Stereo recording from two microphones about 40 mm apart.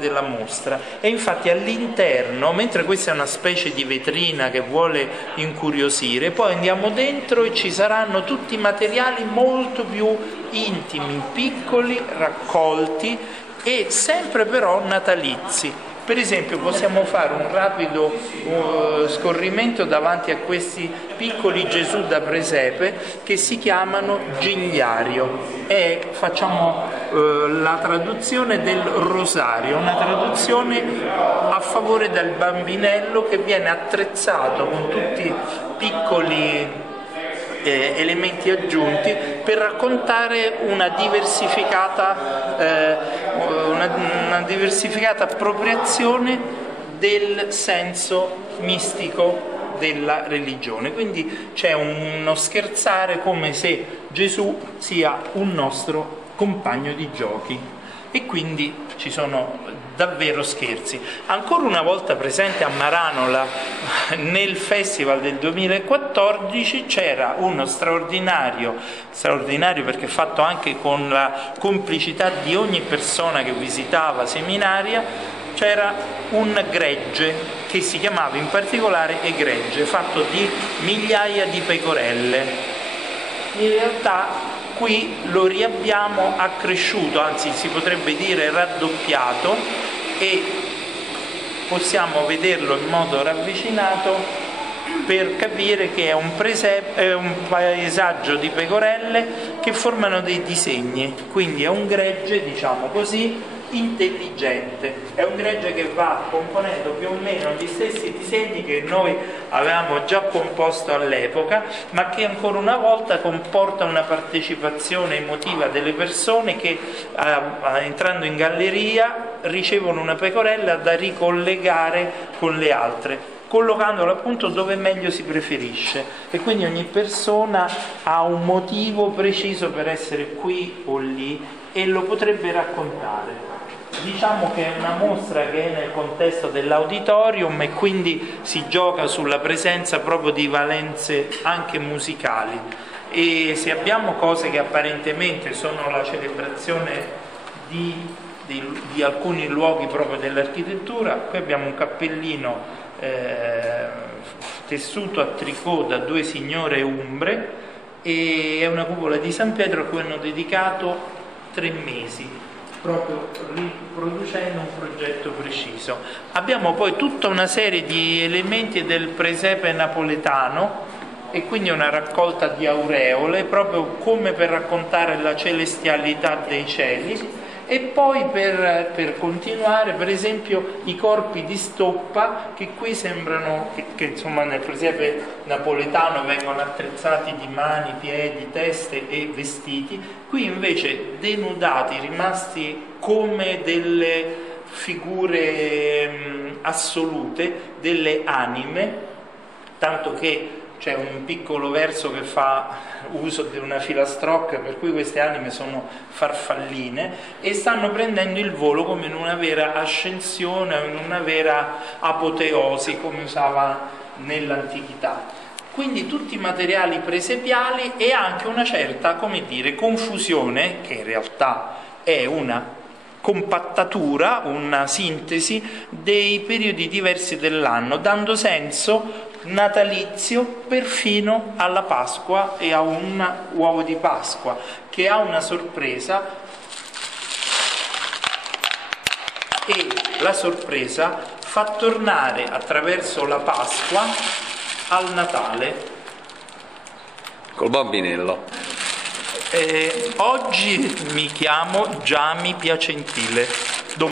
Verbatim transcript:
della mostra, e infatti all'interno, mentre questa è una specie di vetrina che vuole incuriosire, poi andiamo dentro e ci saranno tutti i materiali molto più intimi, piccoli, raccolti e sempre però natalizi. Per esempio possiamo fare un rapido uh, scorrimento davanti a questi piccoli Gesù da presepe che si chiamano Gigliario, e facciamo uh, la traduzione del rosario, una traduzione a favore del bambinello che viene attrezzato con tutti piccoli Eh, elementi aggiunti per raccontare una diversificata, eh, una, una diversificata appropriazione del senso mistico della religione. Quindi c'è uno scherzare come se Gesù sia un nostro compagno di giochi, e quindi ci sono davvero scherzi. Ancora una volta presente a Maranola nel Festival del duemilaquattordici c'era uno straordinario, straordinario perché fatto anche con la complicità di ogni persona che visitava Seminaria, c'era un gregge che si chiamava in particolare Egregge, fatto di migliaia di pecorelle. In realtà qui lo riabbiamo accresciuto, anzi si potrebbe dire raddoppiato, e possiamo vederlo in modo ravvicinato per capire che è un, è un paesaggio di pecorelle che formano dei disegni, quindi è un gregge, diciamo così, intelligente, è un gregge che va componendo più o meno gli stessi disegni che noi avevamo già composto all'epoca, ma che ancora una volta comporta una partecipazione emotiva delle persone che eh, entrando in galleria ricevono una pecorella da ricollegare con le altre, collocandola appunto dove meglio si preferisce, e quindi ogni persona ha un motivo preciso per essere qui o lì e lo potrebbe raccontare. Diciamo che è una mostra che è nel contesto dell'auditorium e quindi si gioca sulla presenza proprio di valenze anche musicali, e se abbiamo cose che apparentemente sono la celebrazione di, di, di alcuni luoghi proprio dell'architettura, qui abbiamo un cappellino eh, tessuto a tricot da due signore umbre, e è una cupola di San Pietro a cui hanno dedicato tre mesi, proprio riproducendo un progetto preciso. Abbiamo poi tutta una serie di elementi del presepe napoletano, e quindi una raccolta di aureole, proprio come per raccontare la celestialità dei cieli, e poi per, per continuare, per esempio, i corpi di stoppa che qui sembrano, che, che insomma nel presepe napoletano vengono attrezzati di mani, piedi, teste e vestiti, qui invece denudati, rimasti come delle figure mh, assolute, delle anime, tanto che c'è un piccolo verso che fa uso di una filastrocca, per cui queste anime sono farfalline e stanno prendendo il volo come in una vera ascensione, in una vera apoteosi, come usava nell'antichità. Quindi tutti i materiali presepiali e anche una certa, come dire, confusione, che in realtà è una compattatura, una sintesi dei periodi diversi dell'anno, dando senso natalizio perfino alla Pasqua e a un uovo di Pasqua che ha una sorpresa, e la sorpresa fa tornare attraverso la Pasqua al Natale col bambinello. Eh, oggi mi chiamo Giami Piacentile.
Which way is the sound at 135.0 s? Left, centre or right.
Left.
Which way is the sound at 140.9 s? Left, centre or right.
Right.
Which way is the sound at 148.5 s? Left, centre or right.
Centre.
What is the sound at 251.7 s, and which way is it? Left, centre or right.
Speech, centre.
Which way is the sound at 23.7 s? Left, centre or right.
Right.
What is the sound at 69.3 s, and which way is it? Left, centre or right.
Speech, centre.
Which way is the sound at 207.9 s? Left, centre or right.
Centre.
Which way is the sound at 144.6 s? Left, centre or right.
Centre.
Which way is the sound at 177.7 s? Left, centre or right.
Centre.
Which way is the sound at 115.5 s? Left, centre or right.
Centre.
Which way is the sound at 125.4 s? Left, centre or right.
Right.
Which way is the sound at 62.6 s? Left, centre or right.
Centre.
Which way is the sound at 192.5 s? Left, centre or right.
Centre.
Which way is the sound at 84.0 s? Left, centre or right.
Centre.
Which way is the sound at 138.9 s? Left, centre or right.
Centre.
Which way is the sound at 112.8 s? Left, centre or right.
Centre.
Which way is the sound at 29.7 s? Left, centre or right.
Right.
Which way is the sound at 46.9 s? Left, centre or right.
Centre.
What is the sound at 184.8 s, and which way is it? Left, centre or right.
A man's voice, centre.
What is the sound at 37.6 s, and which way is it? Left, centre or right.
A man's voice, right.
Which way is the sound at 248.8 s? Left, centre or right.
Centre.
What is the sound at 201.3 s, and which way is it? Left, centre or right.
A man's voice, centre.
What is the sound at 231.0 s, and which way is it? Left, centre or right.
A man's voice, centre.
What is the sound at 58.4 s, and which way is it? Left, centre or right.
A man's voice, centre.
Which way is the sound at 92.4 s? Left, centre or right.
Centre.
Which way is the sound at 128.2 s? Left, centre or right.
Centre.